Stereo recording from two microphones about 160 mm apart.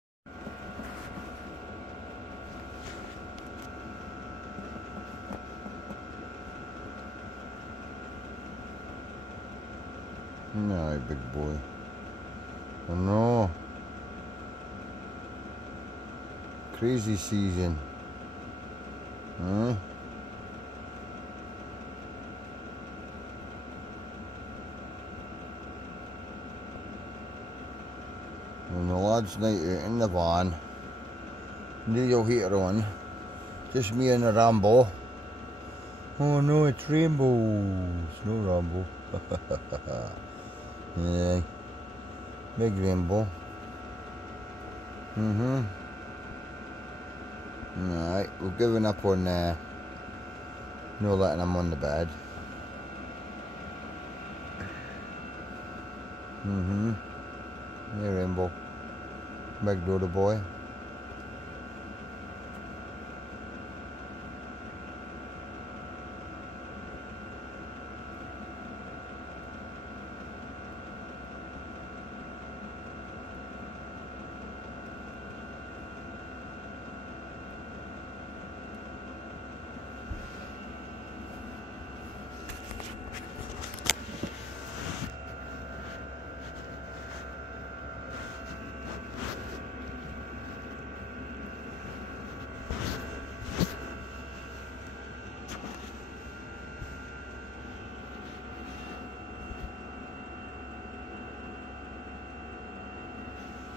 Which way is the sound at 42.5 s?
30° right (ahead or behind).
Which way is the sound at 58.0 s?
25° right (ahead or behind).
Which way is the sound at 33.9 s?
35° right (ahead or behind).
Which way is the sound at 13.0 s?
30° right (ahead or behind).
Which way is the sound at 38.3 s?
15° right (ahead or behind).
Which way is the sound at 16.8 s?
25° right (ahead or behind).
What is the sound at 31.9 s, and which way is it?
A man's voice, 35° right (ahead or behind).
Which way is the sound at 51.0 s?
25° right (ahead or behind).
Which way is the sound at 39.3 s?
35° right (ahead or behind).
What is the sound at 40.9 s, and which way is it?
A man's voice, 35° right (ahead or behind).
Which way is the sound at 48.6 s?
20° right (ahead or behind).